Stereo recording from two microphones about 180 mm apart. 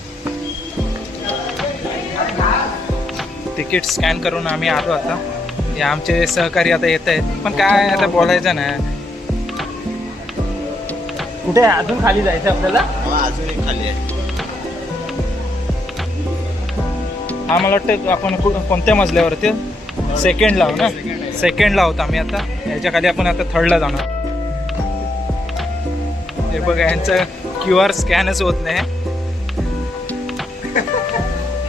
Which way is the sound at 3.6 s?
5° left (ahead or behind).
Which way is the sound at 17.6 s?
10° left (ahead or behind).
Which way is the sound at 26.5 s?
Centre (ahead or behind).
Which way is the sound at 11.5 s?
15° right (ahead or behind).